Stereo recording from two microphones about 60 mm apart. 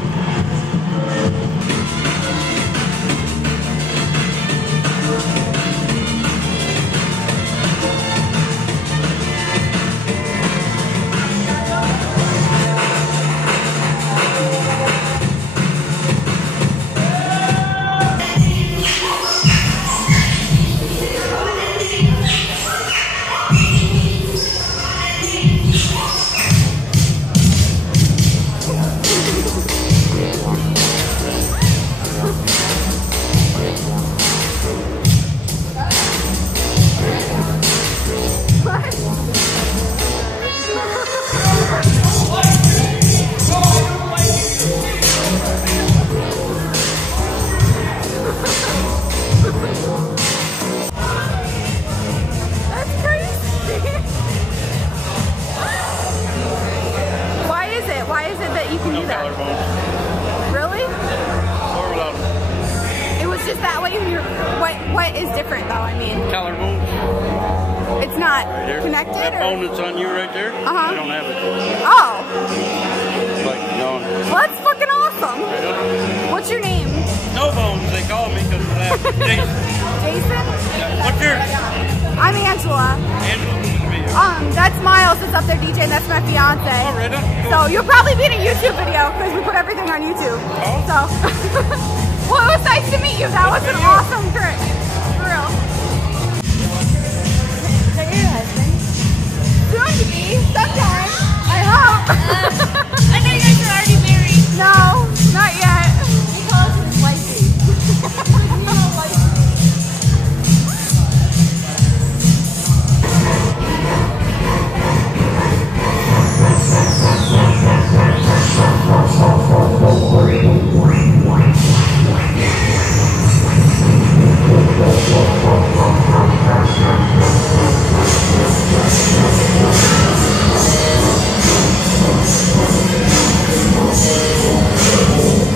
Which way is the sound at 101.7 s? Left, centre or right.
Right.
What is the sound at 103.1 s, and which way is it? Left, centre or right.
Music, centre.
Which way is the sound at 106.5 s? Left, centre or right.
Right.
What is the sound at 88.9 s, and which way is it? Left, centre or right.
Speech, right.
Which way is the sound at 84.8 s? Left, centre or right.
Left.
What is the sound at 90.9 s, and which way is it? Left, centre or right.
Speech, centre.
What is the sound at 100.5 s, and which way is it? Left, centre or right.
Music, centre.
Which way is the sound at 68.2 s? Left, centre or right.
Left.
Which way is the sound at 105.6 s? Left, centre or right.
Centre.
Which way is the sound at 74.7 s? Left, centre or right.
Left.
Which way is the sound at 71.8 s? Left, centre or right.
Left.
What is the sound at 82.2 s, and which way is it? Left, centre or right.
Speech, left.